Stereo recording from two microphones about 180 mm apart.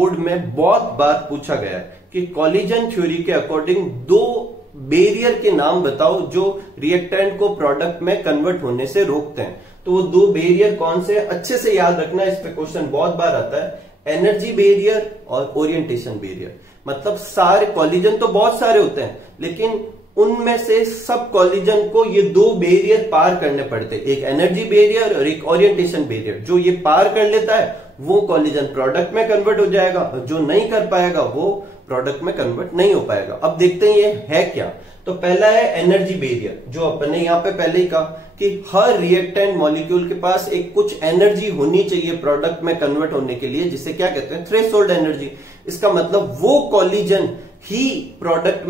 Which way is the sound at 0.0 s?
10° right (ahead or behind).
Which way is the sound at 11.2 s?
15° right (ahead or behind).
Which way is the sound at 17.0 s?
15° right (ahead or behind).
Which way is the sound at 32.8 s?
15° right (ahead or behind).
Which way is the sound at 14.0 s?
15° right (ahead or behind).